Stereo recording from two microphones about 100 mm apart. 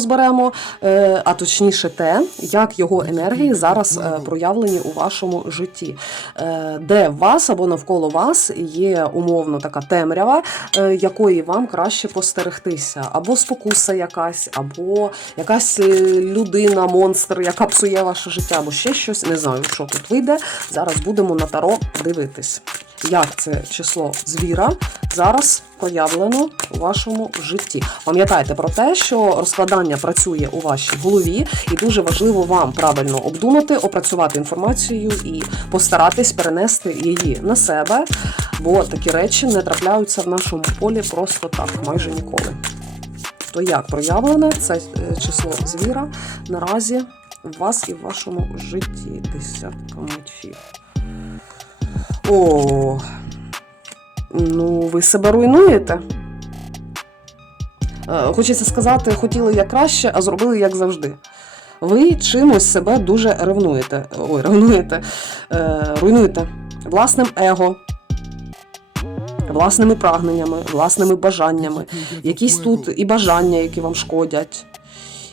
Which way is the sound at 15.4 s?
65° right (ahead or behind).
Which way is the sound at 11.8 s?
45° right (ahead or behind).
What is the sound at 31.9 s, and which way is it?
Speech, 75° right (ahead or behind).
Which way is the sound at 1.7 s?
35° right (ahead or behind).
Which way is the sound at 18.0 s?
45° right (ahead or behind).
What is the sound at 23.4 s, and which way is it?
Speech, 45° right (ahead or behind).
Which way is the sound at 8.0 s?
40° right (ahead or behind).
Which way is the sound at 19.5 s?
40° right (ahead or behind).